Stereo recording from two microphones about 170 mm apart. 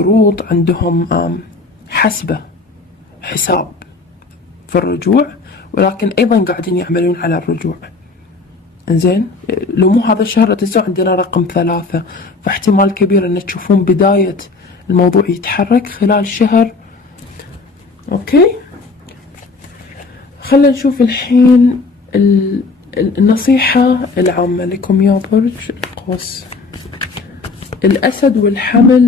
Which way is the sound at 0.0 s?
65° left (ahead or behind).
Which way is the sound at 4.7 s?
70° left (ahead or behind).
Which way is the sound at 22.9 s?
65° left (ahead or behind).